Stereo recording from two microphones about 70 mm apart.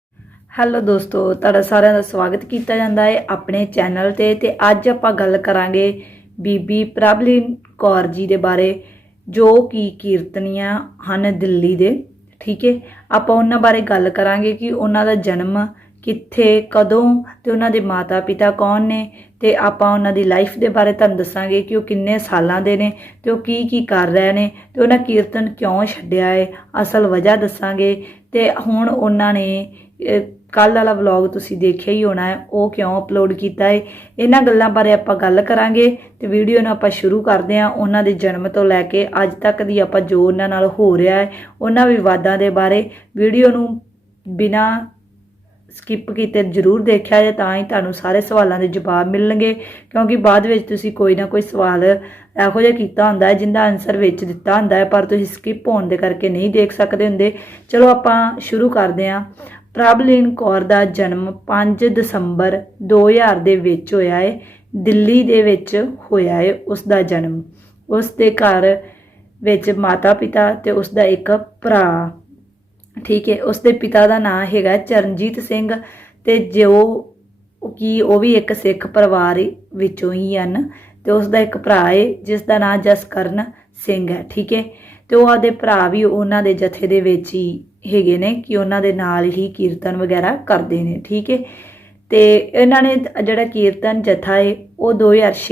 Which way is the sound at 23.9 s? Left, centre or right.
Left.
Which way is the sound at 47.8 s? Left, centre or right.
Left.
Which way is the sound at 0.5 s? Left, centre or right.
Left.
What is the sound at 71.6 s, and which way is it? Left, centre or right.
Speech, left.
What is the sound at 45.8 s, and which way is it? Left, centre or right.
Speech, left.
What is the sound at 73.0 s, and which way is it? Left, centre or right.
Speech, left.